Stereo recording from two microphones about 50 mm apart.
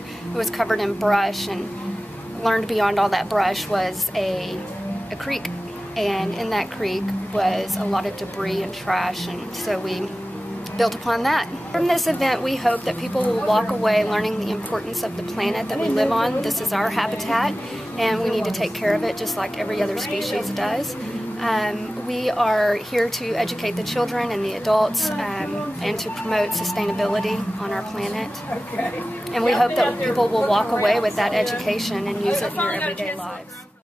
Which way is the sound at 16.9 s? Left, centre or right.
Centre.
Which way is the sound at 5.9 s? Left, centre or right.
Centre.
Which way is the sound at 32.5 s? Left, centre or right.
Left.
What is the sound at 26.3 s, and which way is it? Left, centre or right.
Speech, centre.